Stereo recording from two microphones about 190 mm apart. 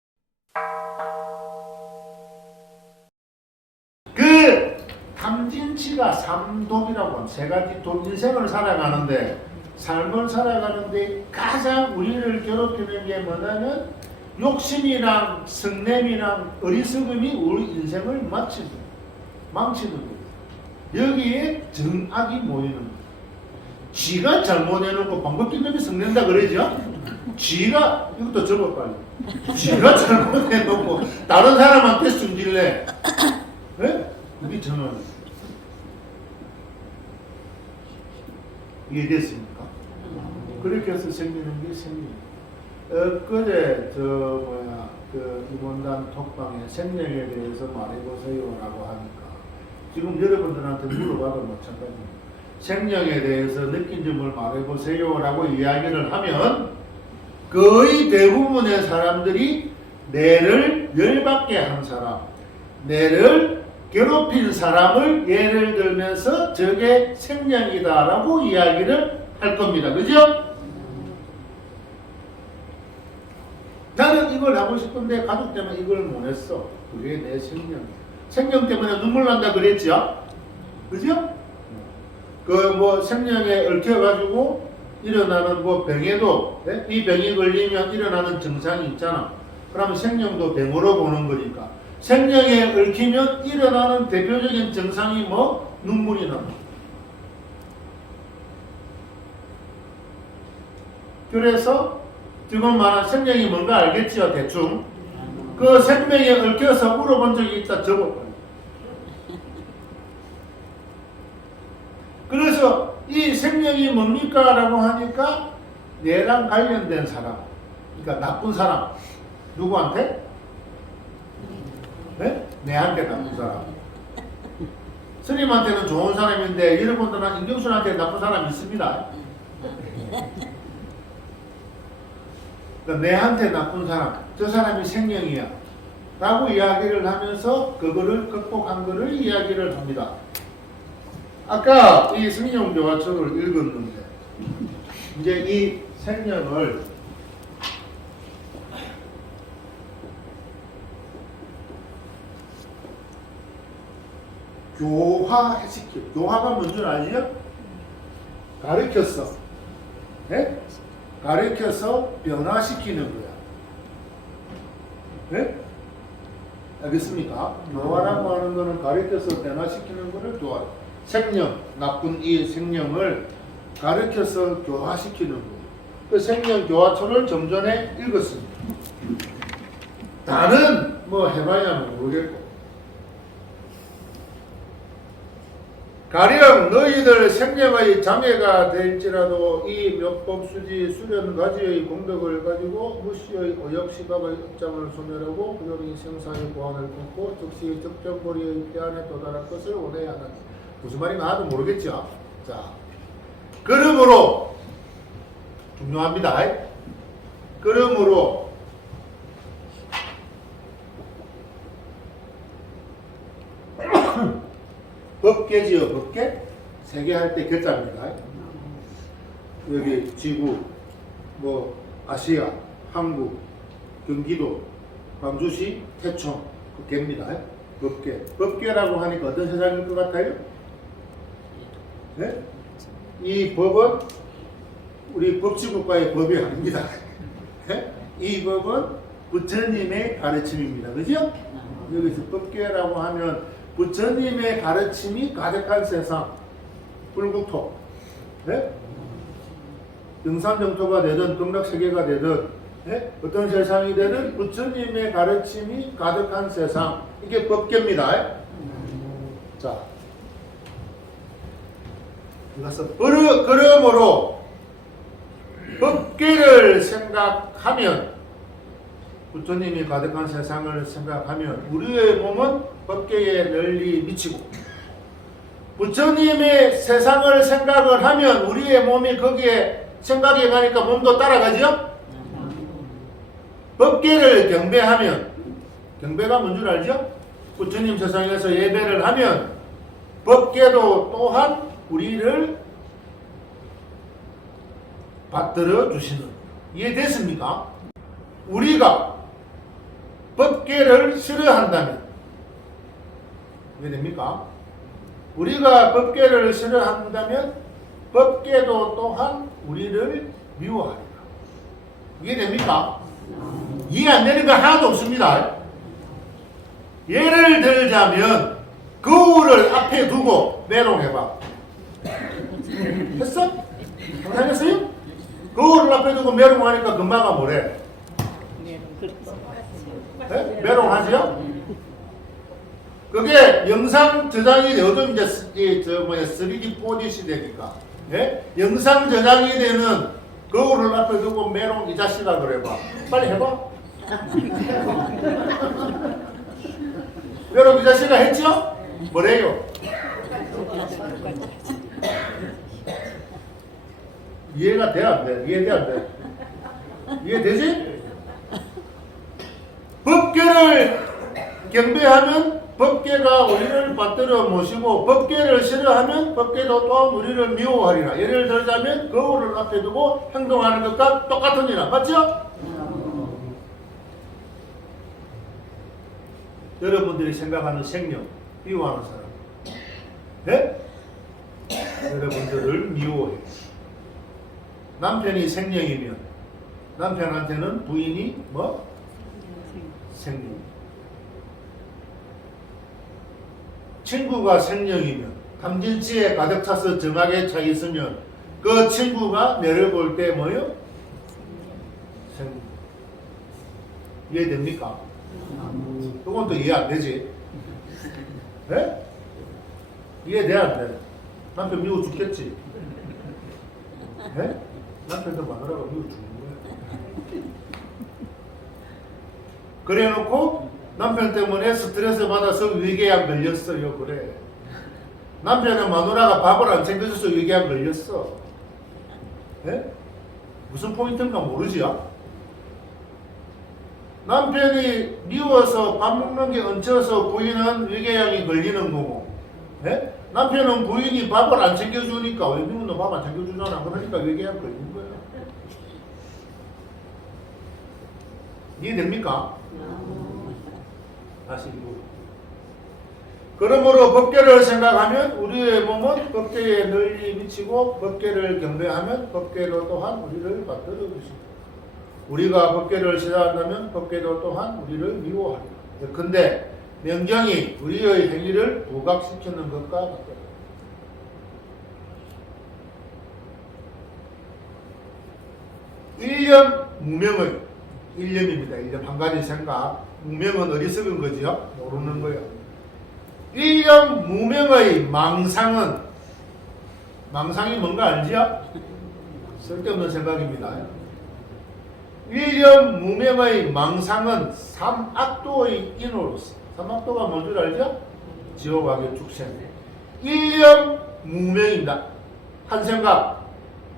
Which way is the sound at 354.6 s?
10° right (ahead or behind).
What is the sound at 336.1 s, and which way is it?
A man's voice, 10° right (ahead or behind).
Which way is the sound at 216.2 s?
15° left (ahead or behind).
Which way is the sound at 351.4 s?
30° right (ahead or behind).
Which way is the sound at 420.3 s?
10° right (ahead or behind).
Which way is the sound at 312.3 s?
10° right (ahead or behind).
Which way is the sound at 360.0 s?
10° right (ahead or behind).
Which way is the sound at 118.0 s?
5° right (ahead or behind).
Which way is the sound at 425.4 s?
10° right (ahead or behind).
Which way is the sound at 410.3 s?
10° right (ahead or behind).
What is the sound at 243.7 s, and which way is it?
A man's voice, 10° left (ahead or behind).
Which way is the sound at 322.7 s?
65° left (ahead or behind).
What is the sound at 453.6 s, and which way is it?
A man's voice, 10° right (ahead or behind).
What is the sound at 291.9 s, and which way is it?
A man's voice, 10° right (ahead or behind).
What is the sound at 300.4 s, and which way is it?
A man's voice, 10° right (ahead or behind).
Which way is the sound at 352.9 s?
65° left (ahead or behind).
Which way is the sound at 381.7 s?
65° left (ahead or behind).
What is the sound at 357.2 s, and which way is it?
A man's voice, 10° right (ahead or behind).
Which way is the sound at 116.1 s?
5° right (ahead or behind).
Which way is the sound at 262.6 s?
10° right (ahead or behind).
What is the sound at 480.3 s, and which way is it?
A man's voice, 10° right (ahead or behind).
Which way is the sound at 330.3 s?
10° right (ahead or behind).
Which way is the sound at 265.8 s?
10° right (ahead or behind).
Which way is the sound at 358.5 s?
25° right (ahead or behind).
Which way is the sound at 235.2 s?
10° left (ahead or behind).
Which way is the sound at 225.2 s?
10° left (ahead or behind).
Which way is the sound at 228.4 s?
10° left (ahead or behind).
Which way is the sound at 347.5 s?
10° right (ahead or behind).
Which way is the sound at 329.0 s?
40° right (ahead or behind).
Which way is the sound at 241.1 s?
10° left (ahead or behind).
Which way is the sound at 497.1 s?
10° right (ahead or behind).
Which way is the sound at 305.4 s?
10° right (ahead or behind).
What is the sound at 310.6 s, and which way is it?
A man's voice, 10° right (ahead or behind).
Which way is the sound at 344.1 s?
65° left (ahead or behind).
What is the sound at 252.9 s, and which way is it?
A man's voice, 10° left (ahead or behind).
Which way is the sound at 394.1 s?
10° right (ahead or behind).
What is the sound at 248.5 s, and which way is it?
A man's voice, 10° left (ahead or behind).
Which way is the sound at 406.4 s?
10° right (ahead or behind).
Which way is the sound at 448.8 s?
10° right (ahead or behind).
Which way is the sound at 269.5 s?
10° right (ahead or behind).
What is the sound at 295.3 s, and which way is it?
A man's voice, 10° right (ahead or behind).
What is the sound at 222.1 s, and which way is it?
A man's voice, 10° left (ahead or behind).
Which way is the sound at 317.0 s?
10° right (ahead or behind).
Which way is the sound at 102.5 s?
10° right (ahead or behind).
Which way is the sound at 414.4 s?
10° right (ahead or behind).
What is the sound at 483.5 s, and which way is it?
A man's voice, 10° right (ahead or behind).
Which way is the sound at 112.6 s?
5° right (ahead or behind).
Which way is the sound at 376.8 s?
10° right (ahead or behind).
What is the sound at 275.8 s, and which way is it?
A man's voice, 10° right (ahead or behind).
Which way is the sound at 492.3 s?
10° right (ahead or behind).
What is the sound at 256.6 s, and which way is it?
A man's voice, 10° left (ahead or behind).